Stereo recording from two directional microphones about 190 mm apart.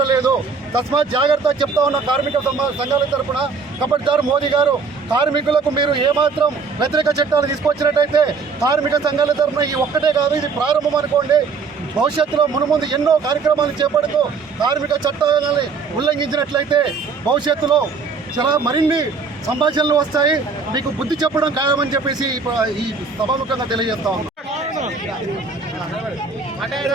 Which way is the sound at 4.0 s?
25° right (ahead or behind).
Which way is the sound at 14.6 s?
20° right (ahead or behind).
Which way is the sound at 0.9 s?
25° right (ahead or behind).